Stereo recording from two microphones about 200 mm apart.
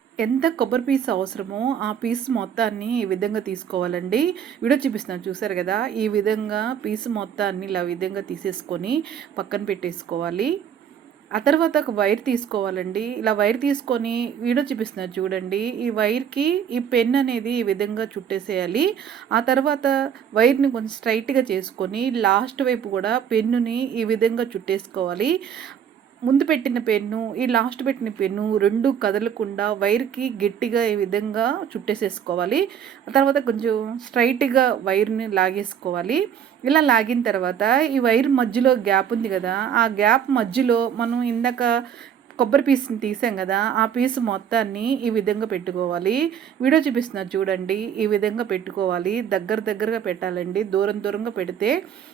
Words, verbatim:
ఎంత కొబ్బరి పీస్ అవసరమో ఆ పీస్ మొత్తాన్ని ఈ విధంగా తీసుకోవాలండి. వీడియో చూపిస్తున్నాను చూసారు కదా, ఈ విధంగా పీస్ మొత్తాన్ని ఇలా విధంగా తీసేసుకొని పక్కన పెట్టేసుకోవాలి. ఆ తర్వాత ఒక వైర్ తీసుకోవాలండి. ఇలా వైర్ తీసుకొని వీడియో చూపిస్తున్నారు చూడండి, ఈ వైర్కి ఈ పెన్ అనేది ఈ విధంగా చుట్టేసేయాలి. ఆ తర్వాత వైర్ని కొంచెం స్ట్రైట్గా చేసుకొని లాస్ట్ వైపు కూడా పెన్నుని ఈ విధంగా చుట్టేసుకోవాలి. ముందు పెట్టిన పెన్ను ఈ లాస్ట్ పెట్టిన పెన్ను రెండు కదలకుండా వైర్కి గట్టిగా ఈ విధంగా చుట్టేసేసుకోవాలి. ఆ తర్వాత కొంచెం స్ట్రైట్గా వైర్ని లాగేసుకోవాలి. ఇలా లాగిన తర్వాత ఈ వైర్ మధ్యలో గ్యాప్ ఉంది కదా, ఆ గ్యాప్ మధ్యలో మనం ఇందాక కొబ్బరి పీస్ని తీసాం కదా, ఆ పీస్ మొత్తాన్ని ఈ విధంగా పెట్టుకోవాలి. వీడియో చూపిస్తున్నారు చూడండి, ఈ విధంగా పెట్టుకోవాలి. దగ్గర దగ్గరగా పెట్టాలండి, దూరం దూరంగా పెడితే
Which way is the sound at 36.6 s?
Centre (ahead or behind).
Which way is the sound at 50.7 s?
55° right (ahead or behind).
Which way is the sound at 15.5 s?
50° right (ahead or behind).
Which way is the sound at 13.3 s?
50° right (ahead or behind).